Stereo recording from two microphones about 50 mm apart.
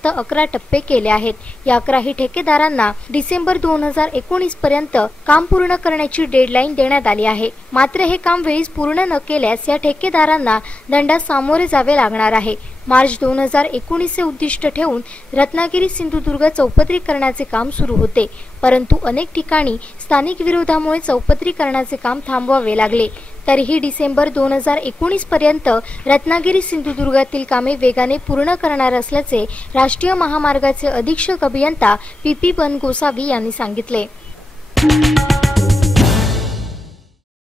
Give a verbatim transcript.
अकरा टप्पे केले आहेत। या अकराही ठेकेदारांना डिसेंबर दोन हजार एकोणीस पर्यंत काम पूर्ण करण्याची डेडलाईन देण्यात आली आहे। मात्र हे काम वेळीच पूर्ण न केल्यास या ठेकेदारांना दंडास सामोरे जावे लागणार आहे। मार्च दोन हजार एकोणीस चे उद्दिष्ट ठेवून रत्नागिरी सिंधुदुर्ग चौपदरीकरणाचे काम सुरू होते, परंतु अनेक ठिकाणी स्थानिक विरोधामुळे चौपदरीकरणाचे काम थांबवावे लागले। तरीही डिसेंबर दोन हजार एकोणीस पर्यंत रत्नागिरी सिंधुदुर्गातील कामे वेगाने पूर्ण करणार असल्याचे राष्ट्रीय महामार्गाचे अधीक्षक अभियंता पी पी बनगोसावी यांनी सांगितले।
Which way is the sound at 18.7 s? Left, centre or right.
Left.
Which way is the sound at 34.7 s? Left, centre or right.
Centre.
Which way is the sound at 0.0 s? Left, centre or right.
Left.